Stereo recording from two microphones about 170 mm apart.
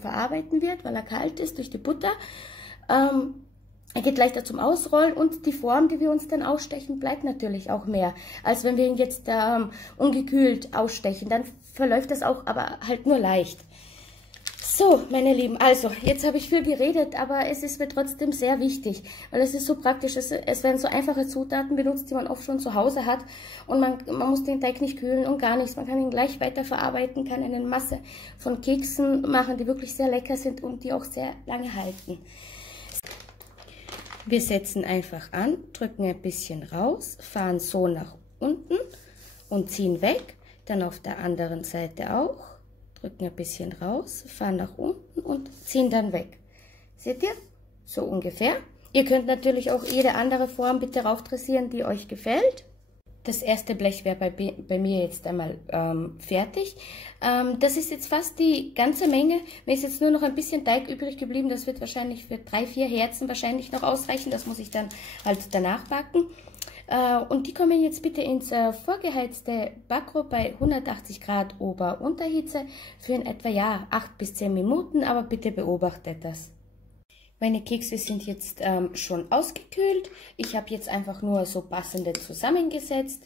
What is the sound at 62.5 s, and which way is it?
Speech, 30° left (ahead or behind).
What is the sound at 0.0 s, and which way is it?
Speech, 20° left (ahead or behind).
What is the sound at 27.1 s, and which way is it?
A woman's voice, 40° left (ahead or behind).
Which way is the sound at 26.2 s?
30° left (ahead or behind).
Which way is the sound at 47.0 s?
15° left (ahead or behind).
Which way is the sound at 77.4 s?
40° left (ahead or behind).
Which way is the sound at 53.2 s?
40° left (ahead or behind).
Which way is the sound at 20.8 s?
20° left (ahead or behind).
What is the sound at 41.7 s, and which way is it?
A woman's voice, 35° left (ahead or behind).